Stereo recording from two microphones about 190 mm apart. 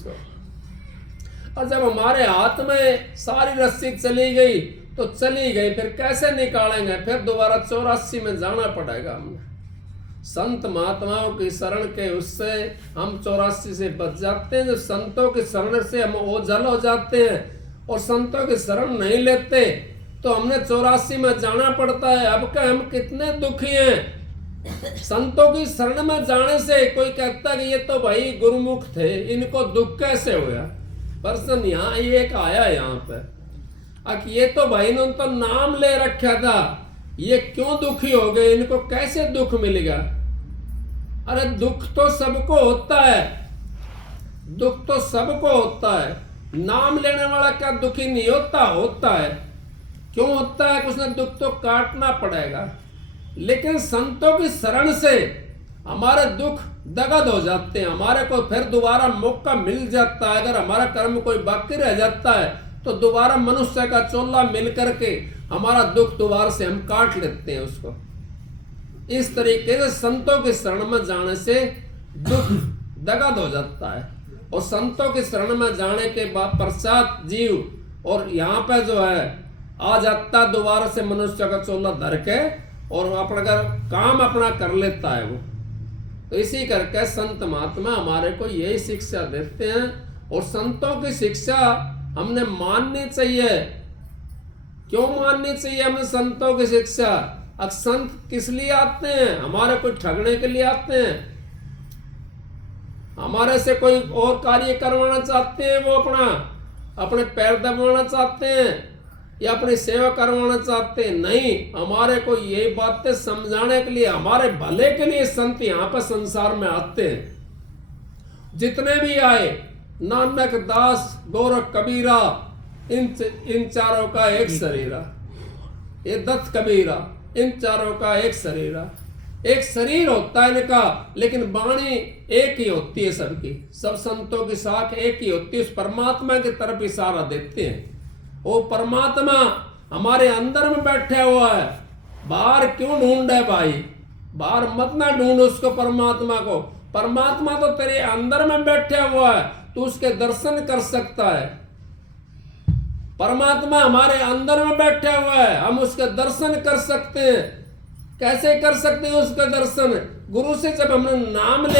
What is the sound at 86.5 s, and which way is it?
Speech, 20° right (ahead or behind).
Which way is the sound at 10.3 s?
20° right (ahead or behind).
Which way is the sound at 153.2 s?
20° right (ahead or behind).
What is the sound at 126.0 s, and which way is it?
Speech, 20° right (ahead or behind).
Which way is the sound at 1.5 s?
20° right (ahead or behind).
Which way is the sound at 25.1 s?
25° right (ahead or behind).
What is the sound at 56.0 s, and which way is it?
A man's voice, 25° right (ahead or behind).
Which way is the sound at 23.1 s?
25° right (ahead or behind).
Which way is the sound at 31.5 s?
20° right (ahead or behind).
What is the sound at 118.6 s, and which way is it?
Speech, 20° right (ahead or behind).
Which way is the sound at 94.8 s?
20° right (ahead or behind).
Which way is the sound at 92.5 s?
20° right (ahead or behind).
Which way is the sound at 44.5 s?
25° right (ahead or behind).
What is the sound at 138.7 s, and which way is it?
Speech, 20° right (ahead or behind).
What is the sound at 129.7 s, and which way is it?
Speech, 20° right (ahead or behind).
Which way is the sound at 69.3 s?
20° right (ahead or behind).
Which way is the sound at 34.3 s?
20° right (ahead or behind).